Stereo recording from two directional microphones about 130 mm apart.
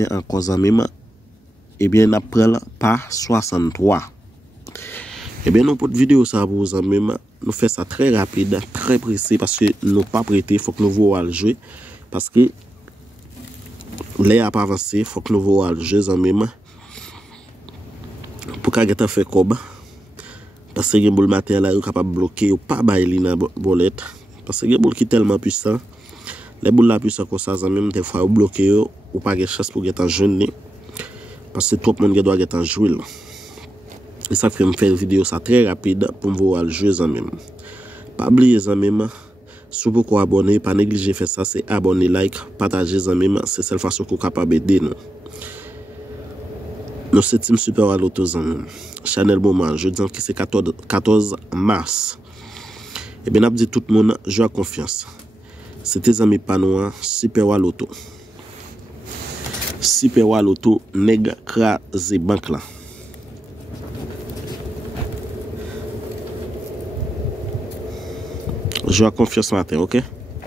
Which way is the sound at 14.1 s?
10° right (ahead or behind).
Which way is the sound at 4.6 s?
20° left (ahead or behind).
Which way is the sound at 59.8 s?
Centre (ahead or behind).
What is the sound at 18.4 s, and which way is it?
Speech, 5° right (ahead or behind).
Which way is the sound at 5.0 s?
Centre (ahead or behind).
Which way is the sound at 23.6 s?
10° right (ahead or behind).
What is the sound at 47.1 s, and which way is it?
A man's voice, 10° right (ahead or behind).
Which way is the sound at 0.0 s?
25° left (ahead or behind).